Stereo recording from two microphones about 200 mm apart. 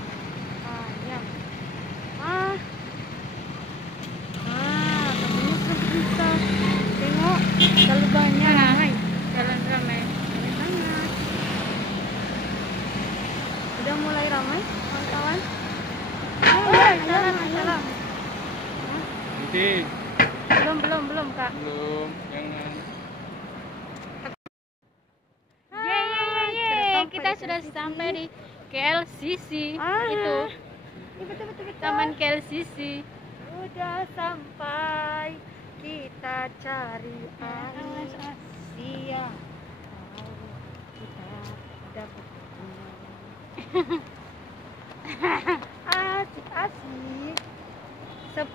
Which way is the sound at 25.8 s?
5° right (ahead or behind).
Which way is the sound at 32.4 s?
5° right (ahead or behind).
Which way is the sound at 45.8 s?
15° left (ahead or behind).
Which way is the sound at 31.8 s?
5° right (ahead or behind).